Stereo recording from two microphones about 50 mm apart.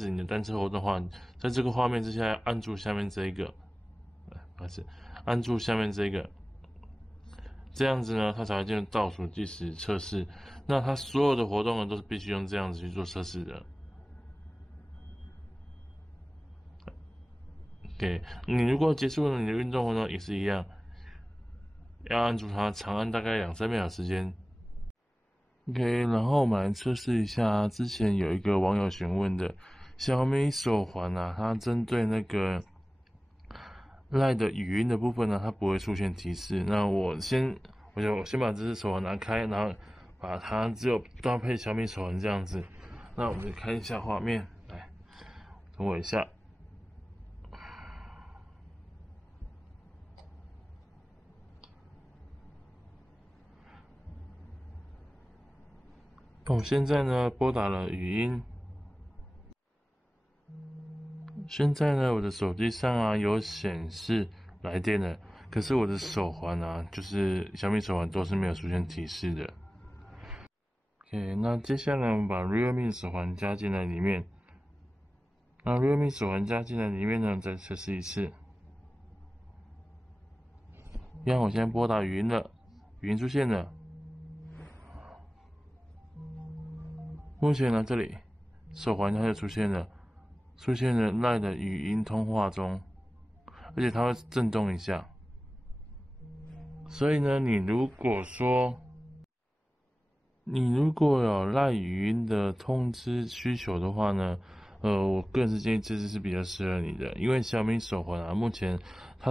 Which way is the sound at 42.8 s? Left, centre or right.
Centre.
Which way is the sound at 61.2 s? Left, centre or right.
Centre.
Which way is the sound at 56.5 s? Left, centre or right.
Centre.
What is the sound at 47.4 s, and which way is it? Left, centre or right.
Gasp, centre.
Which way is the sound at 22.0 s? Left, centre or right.
Centre.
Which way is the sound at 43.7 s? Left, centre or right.
Centre.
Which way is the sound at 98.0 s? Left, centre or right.
Right.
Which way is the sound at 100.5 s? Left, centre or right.
Centre.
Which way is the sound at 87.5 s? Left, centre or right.
Centre.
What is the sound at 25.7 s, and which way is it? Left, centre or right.
Speech, centre.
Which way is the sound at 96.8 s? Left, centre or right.
Centre.